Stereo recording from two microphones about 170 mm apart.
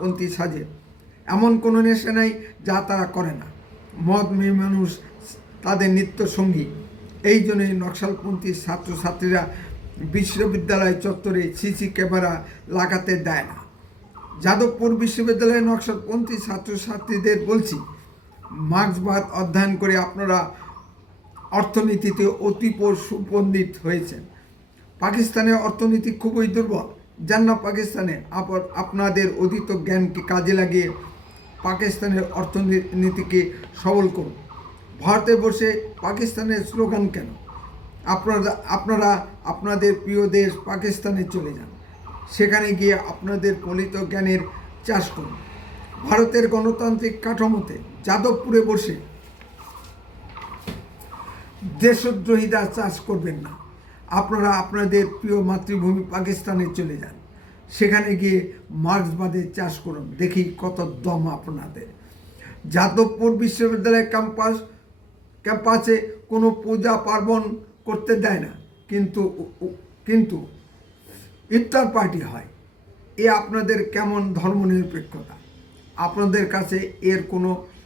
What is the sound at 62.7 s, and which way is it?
Speech, 15° left (ahead or behind).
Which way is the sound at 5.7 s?
15° left (ahead or behind).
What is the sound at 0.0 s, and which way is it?
Speech, 10° left (ahead or behind).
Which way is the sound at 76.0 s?
10° left (ahead or behind).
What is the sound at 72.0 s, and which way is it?
Speech, 10° left (ahead or behind).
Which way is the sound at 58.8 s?
15° left (ahead or behind).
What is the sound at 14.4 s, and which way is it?
Speech, 10° left (ahead or behind).